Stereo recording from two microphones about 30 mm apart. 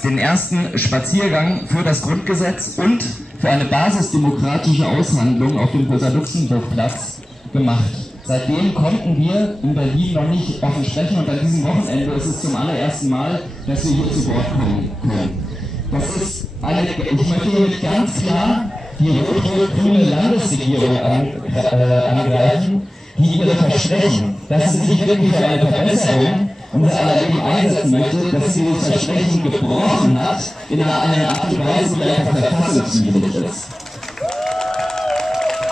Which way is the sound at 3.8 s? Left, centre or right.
Centre.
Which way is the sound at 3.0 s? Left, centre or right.
Left.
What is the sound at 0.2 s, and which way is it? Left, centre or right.
Speech, left.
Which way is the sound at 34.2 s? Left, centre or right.
Centre.